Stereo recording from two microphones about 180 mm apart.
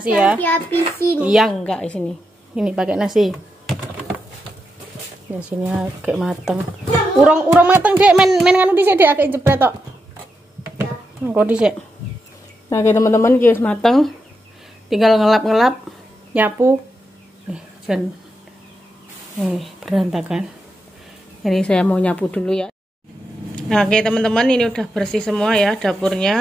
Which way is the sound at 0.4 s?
10° left (ahead or behind).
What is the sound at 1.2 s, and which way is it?
Speech, centre (ahead or behind).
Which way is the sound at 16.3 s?
10° right (ahead or behind).